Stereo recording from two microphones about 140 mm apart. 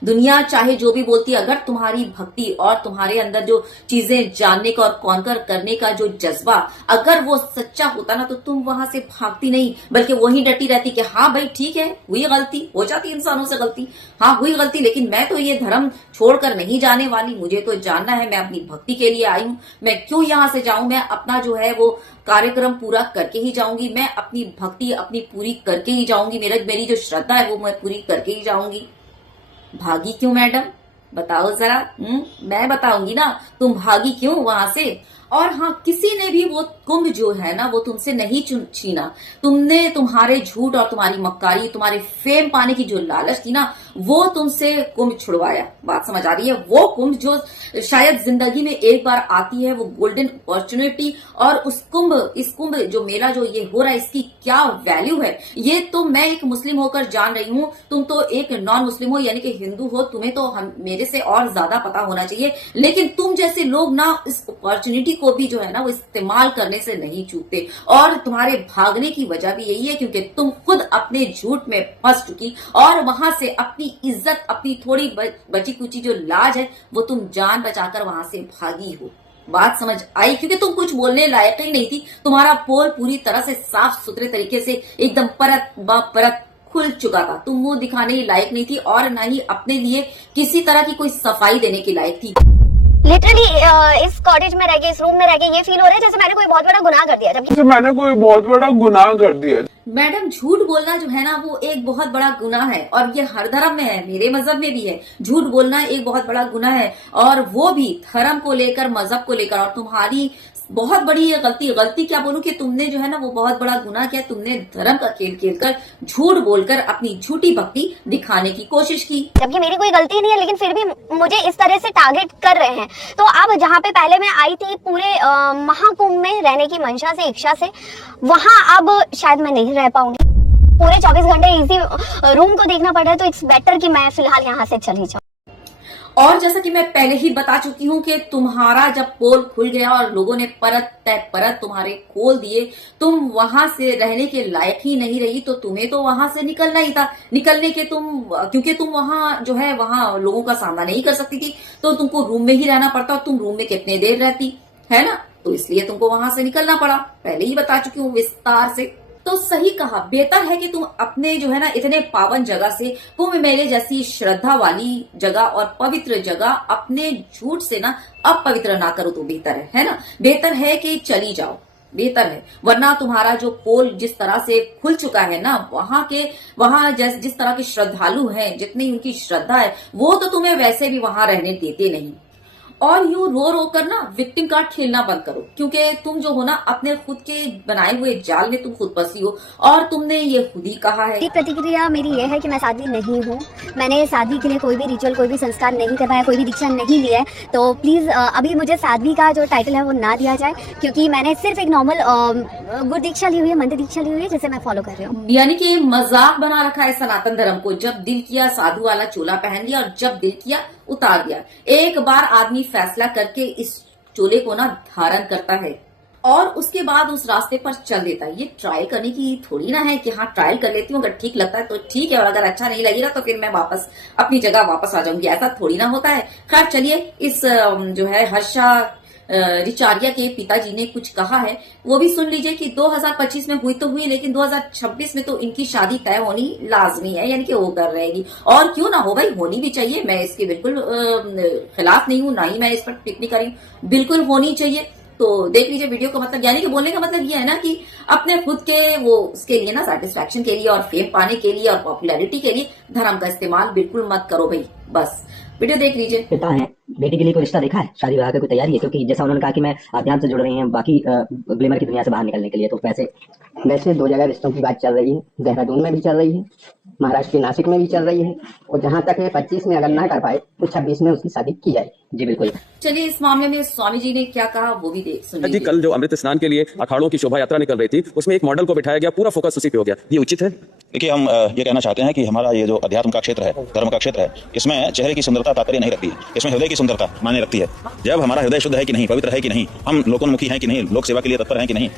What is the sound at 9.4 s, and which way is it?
A woman's voice, 25° right (ahead or behind).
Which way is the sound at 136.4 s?
30° right (ahead or behind).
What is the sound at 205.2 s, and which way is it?
A woman's voice, 30° right (ahead or behind).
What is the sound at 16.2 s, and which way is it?
A woman's voice, 25° right (ahead or behind).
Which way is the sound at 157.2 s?
25° right (ahead or behind).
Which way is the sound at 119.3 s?
Centre (ahead or behind).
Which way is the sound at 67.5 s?
25° right (ahead or behind).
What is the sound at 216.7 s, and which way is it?
A woman's voice, 30° right (ahead or behind).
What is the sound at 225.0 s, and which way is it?
A woman's voice, 30° right (ahead or behind).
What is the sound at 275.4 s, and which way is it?
A man's voice, centre (ahead or behind).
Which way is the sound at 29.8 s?
20° right (ahead or behind).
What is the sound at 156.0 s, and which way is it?
A woman's voice, 25° right (ahead or behind).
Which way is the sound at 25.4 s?
30° right (ahead or behind).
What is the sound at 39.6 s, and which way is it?
A woman's voice, 25° right (ahead or behind).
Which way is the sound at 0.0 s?
25° right (ahead or behind).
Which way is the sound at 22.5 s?
25° right (ahead or behind).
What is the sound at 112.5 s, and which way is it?
A woman's voice, 25° right (ahead or behind).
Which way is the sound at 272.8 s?
30° right (ahead or behind).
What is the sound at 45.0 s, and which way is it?
A woman's voice, 25° right (ahead or behind).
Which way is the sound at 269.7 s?
Centre (ahead or behind).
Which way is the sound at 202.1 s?
Centre (ahead or behind).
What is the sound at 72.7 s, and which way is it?
A woman's voice, 25° right (ahead or behind).